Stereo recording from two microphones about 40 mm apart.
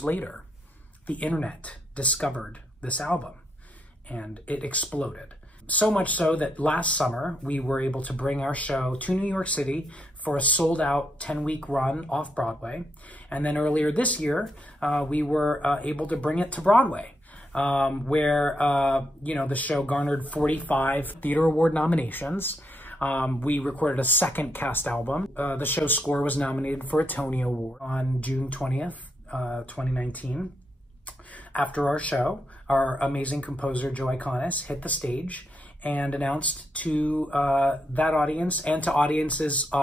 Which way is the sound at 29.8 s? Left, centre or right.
Left.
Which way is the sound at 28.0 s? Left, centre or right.
Left.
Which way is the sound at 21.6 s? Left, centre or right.
Left.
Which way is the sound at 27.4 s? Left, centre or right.
Left.